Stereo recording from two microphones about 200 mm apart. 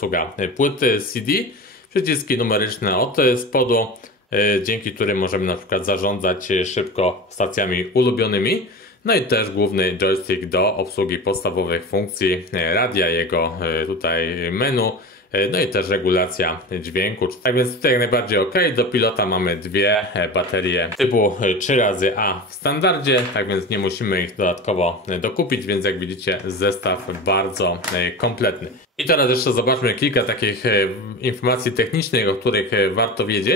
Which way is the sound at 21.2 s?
40° left (ahead or behind).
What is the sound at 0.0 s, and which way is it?
Speech, 45° left (ahead or behind).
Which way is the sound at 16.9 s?
50° left (ahead or behind).